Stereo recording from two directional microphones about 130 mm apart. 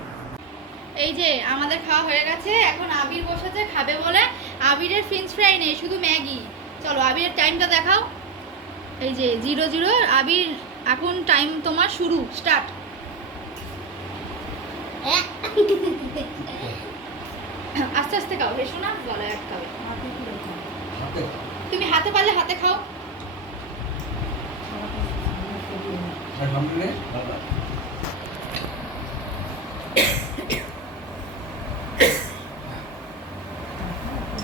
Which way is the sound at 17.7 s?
70° right (ahead or behind).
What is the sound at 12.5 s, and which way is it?
Speech, 70° right (ahead or behind).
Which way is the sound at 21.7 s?
60° right (ahead or behind).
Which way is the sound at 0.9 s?
40° right (ahead or behind).